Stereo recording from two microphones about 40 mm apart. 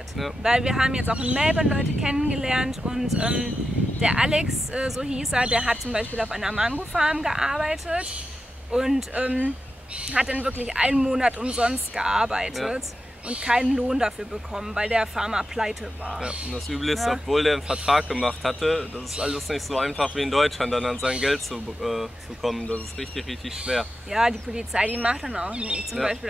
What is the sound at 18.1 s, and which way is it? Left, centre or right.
Speech, centre.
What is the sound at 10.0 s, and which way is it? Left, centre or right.
A woman's voice, right.